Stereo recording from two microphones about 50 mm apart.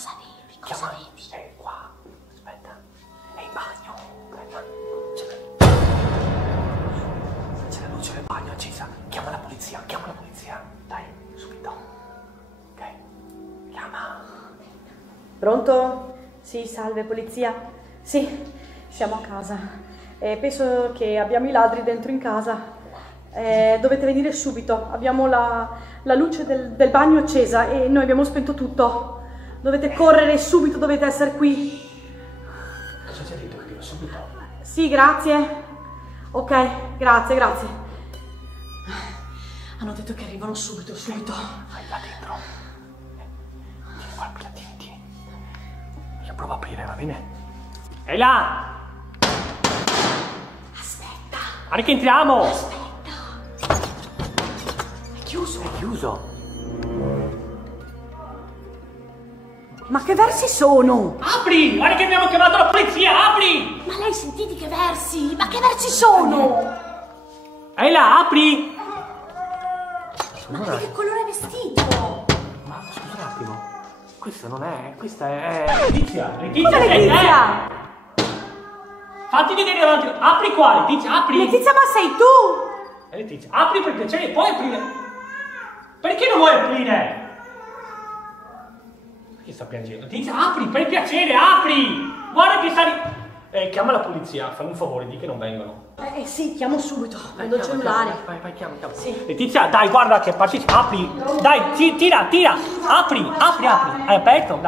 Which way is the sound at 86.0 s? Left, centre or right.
Centre.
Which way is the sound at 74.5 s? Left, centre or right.
Centre.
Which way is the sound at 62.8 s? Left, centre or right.
Centre.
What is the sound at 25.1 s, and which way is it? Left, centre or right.
A woman's voice, centre.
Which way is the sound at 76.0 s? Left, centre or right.
Centre.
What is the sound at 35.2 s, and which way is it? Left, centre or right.
A woman's voice, right.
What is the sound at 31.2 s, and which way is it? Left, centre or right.
A woman's voice, centre.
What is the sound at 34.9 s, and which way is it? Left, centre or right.
A woman's voice, centre.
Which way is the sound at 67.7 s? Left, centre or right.
Centre.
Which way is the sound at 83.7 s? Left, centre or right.
Centre.